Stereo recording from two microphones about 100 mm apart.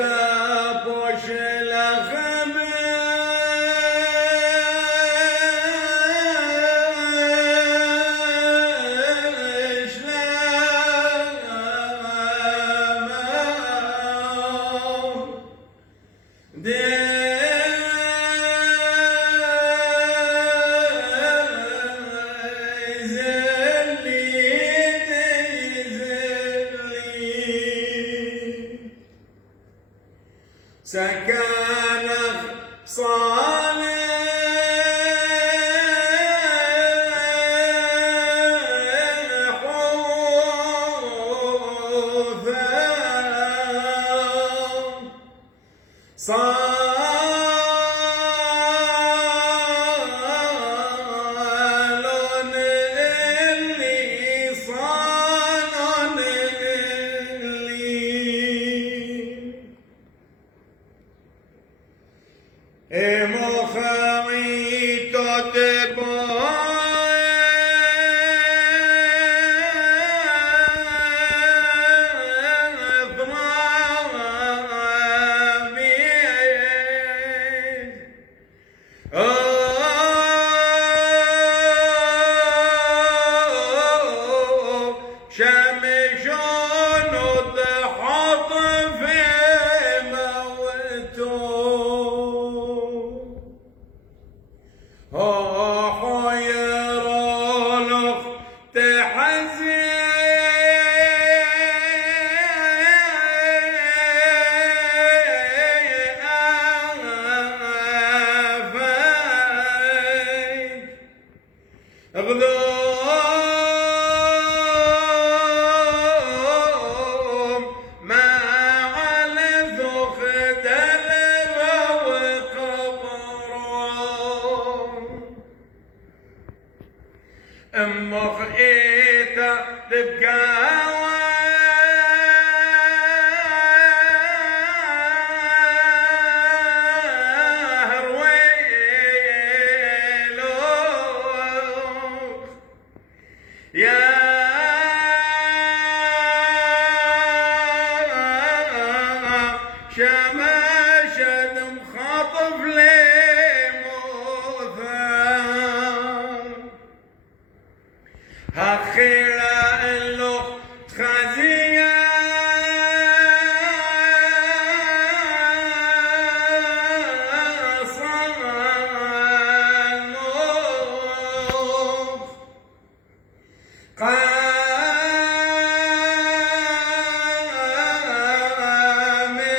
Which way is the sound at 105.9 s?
45° right (ahead or behind).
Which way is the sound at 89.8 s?
25° right (ahead or behind).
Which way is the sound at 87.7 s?
60° right (ahead or behind).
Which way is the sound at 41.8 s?
25° right (ahead or behind).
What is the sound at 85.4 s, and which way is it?
Mantra, 55° right (ahead or behind).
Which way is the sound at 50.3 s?
25° right (ahead or behind).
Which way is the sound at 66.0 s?
50° right (ahead or behind).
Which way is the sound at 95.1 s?
25° right (ahead or behind).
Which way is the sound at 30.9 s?
30° right (ahead or behind).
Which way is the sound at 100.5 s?
45° right (ahead or behind).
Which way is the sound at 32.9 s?
30° right (ahead or behind).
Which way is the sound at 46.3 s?
30° right (ahead or behind).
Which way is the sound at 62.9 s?
30° right (ahead or behind).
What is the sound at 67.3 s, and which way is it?
Music, 50° right (ahead or behind).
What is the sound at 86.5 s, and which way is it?
Music, 50° right (ahead or behind).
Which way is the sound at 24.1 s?
20° right (ahead or behind).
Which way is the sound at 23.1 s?
20° right (ahead or behind).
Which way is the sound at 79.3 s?
55° right (ahead or behind).